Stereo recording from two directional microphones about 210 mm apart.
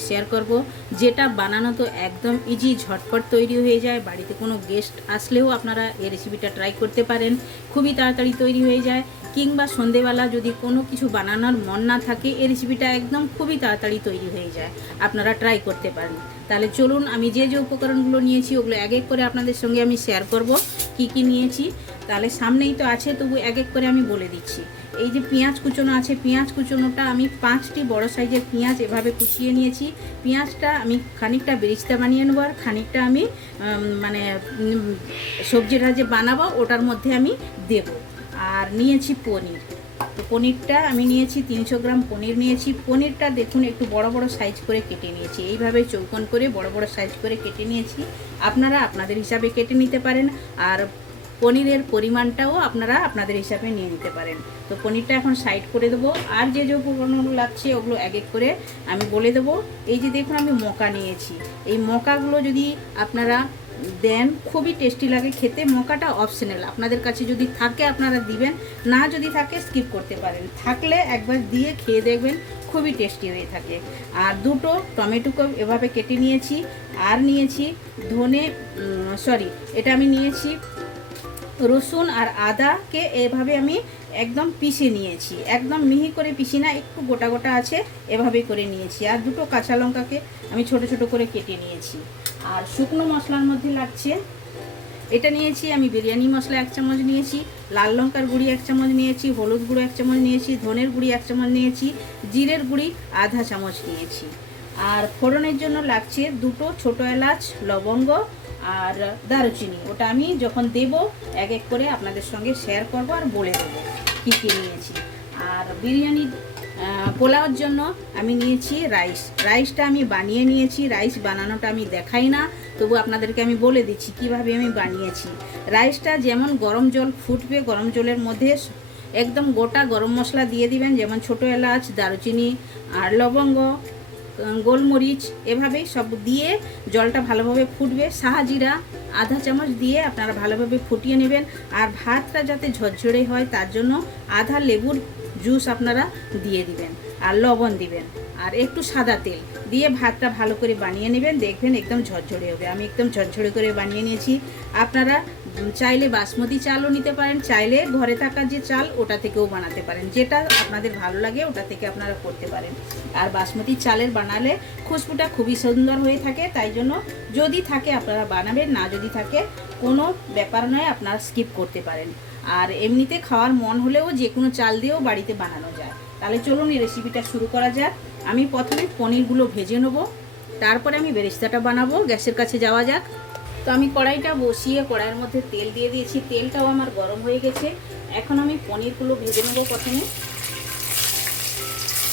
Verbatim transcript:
Share করব, যেটা বানানো তো একদম ইজি, ঝটপট তৈরি হয়ে যায়। বাড়িতে কোনো গেস্ট আসলেও আপনারা এই রেসিপিটা ট্রাই করতে পারেন, খুবই তাড়াতাড়ি তৈরি হয়ে যায়। কিংবা সন্ধেবেলা যদি কোনো কিছু বানানোর মন না থাকে, এই রেসিপিটা একদম খুবই তাড়াতাড়ি তৈরি হয়ে যায়, আপনারা ট্রাই করতে পারেন। তাহলে চলুন আমি যে যে উপকরণগুলো নিয়েছি ওগুলো এক এক করে আপনাদের সঙ্গে আমি শেয়ার করব কি কি নিয়েছি। তাহলে সামনেই তো আছে, তবু এক এক করে আমি বলে দিচ্ছি। এই যে পেঁয়াজ কুচোনো আছে, পেঁয়াজ কুচোনোটা আমি পাঁচটি বড় সাইজের পেঁয়াজ এভাবে কুচিয়ে নিয়েছি। পেঁয়াজটা আমি খানিকটা বেরেস্তা বানিয়ে নেব, আর খানিকটা আমি মানে সবজিটা যে বানাবো ওটার মধ্যে আমি দেব। আর নিয়েছি পনির, তো পনিরটা আমি নিয়েছি তিনশো গ্রাম পনির নিয়েছি। পনিরটা দেখুন একটু বড় বড় সাইজ করে কেটে নিয়েছি, এইভাবে চৌকোন করে বড় বড় সাইজ করে কেটে নিয়েছি। আপনারা আপনাদের হিসাবে কেটে নিতে পারেন, আর পনিরের পরিমাণটাও আপনারা আপনাদের হিসাবে নিয়ে নিতে পারেন। তো পনিরটা এখন সাইড করে দেবো। আর যে যে উপকরণগুলো লাগছে ওগুলো এক এক করে আমি বলে দেবো। এই যে দেখুন আমি মকা নিয়েছি, এই মকাগুলো যদি আপনারা দেন খুবই টেস্টি লাগে খেতে। মকাটা অপশনাল, আপনাদের কাছে যদি থাকে আপনারা দিবেন, না যদি থাকে স্কিপ করতে পারেন। থাকলে একবার দিয়ে খেয়ে দেখবেন, খুবই টেস্টি হয়ে থাকে। আর দুটো টমেটোকে এভাবে কেটে নিয়েছি। আর নিয়েছি ধনে সরি এটা আমি নিয়েছি রসুন আর আদাকে এভাবে আমি একদম পিষে নিয়েছি, একদম মিহি করে পিষি না, একটু গোটা গোটা আছে এভাবে করে নিয়েছি। আর দুটো কাঁচা লঙ্কাকে আমি ছোট ছোট করে কেটে নিয়েছি। আর শুকনো মশলার মধ্যে লাগছে এটা নিয়েছি আমি বিরিয়ানি মশলা এক চামচ নিয়েছি, লাল লঙ্কার গুঁড়ি এক চামচ নিয়েছি, হলুদ গুঁড়ো এক চামচ নিয়েছি, ধনের গুঁড়ি এক চামচ নিয়েছি, জিরের গুঁড়ি আধা চামচ নিয়েছি। আর ফোড়নের জন্য লাগছে দুটো ছোটো এলাচ, লবঙ্গ আর দারুচিনি, ওটা আমি যখন দেব এক এক করে আপনাদের সঙ্গে শেয়ার করব আর বলে দেবো কী কী নিয়েছি। আর বিরিয়ানি পোলাওর জন্য আমি নিয়েছি রাইস, রাইসটা আমি বানিয়ে নিয়েছি। রাইস বানানোটা আমি দেখাই না, তবু আপনাদেরকে আমি বলে দিচ্ছি কিভাবে আমি বানিয়েছি। রাইসটা যেমন গরম জল ফুটবে, গরম জলের মধ্যে একদম গোটা গরম মশলা দিয়ে দিবেন, যেমন ছোটো এলাচ, দারুচিনি আর লবঙ্গ, গোলমরিচ, এভাবেই সব দিয়ে জলটা ভালোভাবে ফুটবে। শাহজিরা আধা চামচ দিয়ে আপনারা ভালোভাবে ফুটিয়ে নেবেন। আর ভাতটা যাতে ঝরঝরে হয় তার জন্য আধা লেবুর জুস আপনারা দিয়ে দিবেন, আর লবণ দিবেন, আর একটু সাদা তেল দিয়ে ভাতটা ভালো করে বানিয়ে নেবেন। দেখবেন একদম ঝরঝরে হবে। আমি একদম ঝরঝরে করে বানিয়ে নিয়েছি। আপনারা চাইলে বাসমতি চালও নিতে পারেন, চাইলে ঘরে থাকা যে চাল ওটা থেকেও বানাতে পারেন, যেটা আপনাদের ভালো লাগে ওটা থেকে আপনারা করতে পারেন। আর বাসমতি চালের বানালে খুশবুটা খুবই সুন্দর হয়ে থাকে, তাই জন্য যদি থাকে আপনারা বানাবেন, না যদি থাকে কোনো ব্যাপার নয়, আপনারা স্কিপ করতে পারেন। আর এমনিতে খাওয়ার মন হলেও যে কোনো চাল দিয়েও বাড়িতে বানানো যায়। তাহলে চলুন এই রেসিপিটা শুরু করা যাক। আমি প্রথমে পনিরগুলো ভেজে নেব, তারপরে আমি বেরেস্তাটা বানাবো। গ্যাসের কাছে যাওয়া যাক। তো আমি কড়াইটা বসিয়ে কড়াইয়ের মধ্যে তেল দিয়ে দিয়েছি, তেলটাও আমার গরম হয়ে গেছে। এখন আমি পনিরগুলো ভেজে নেব প্রথমে।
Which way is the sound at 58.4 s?
60° left (ahead or behind).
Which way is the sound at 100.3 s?
60° left (ahead or behind).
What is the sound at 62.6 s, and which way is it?
A woman's voice, 55° left (ahead or behind).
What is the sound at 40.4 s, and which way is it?
A woman's voice, 60° left (ahead or behind).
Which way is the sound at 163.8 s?
55° left (ahead or behind).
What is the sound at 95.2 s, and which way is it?
Speech, 60° left (ahead or behind).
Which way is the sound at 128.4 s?
55° left (ahead or behind).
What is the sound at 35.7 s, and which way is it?
A woman's voice, 55° left (ahead or behind).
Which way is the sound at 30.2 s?
60° left (ahead or behind).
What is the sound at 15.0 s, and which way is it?
A woman's voice, 60° left (ahead or behind).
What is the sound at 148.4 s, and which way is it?
A woman's voice, 55° left (ahead or behind).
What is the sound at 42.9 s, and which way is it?
A woman's voice, 60° left (ahead or behind).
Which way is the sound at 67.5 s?
55° left (ahead or behind).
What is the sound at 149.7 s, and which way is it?
A woman's voice, 55° left (ahead or behind).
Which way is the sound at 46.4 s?
60° left (ahead or behind).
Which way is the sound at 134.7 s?
55° left (ahead or behind).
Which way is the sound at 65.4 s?
60° left (ahead or behind).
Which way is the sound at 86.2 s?
55° left (ahead or behind).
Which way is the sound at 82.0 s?
55° left (ahead or behind).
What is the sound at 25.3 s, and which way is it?
A woman's voice, 55° left (ahead or behind).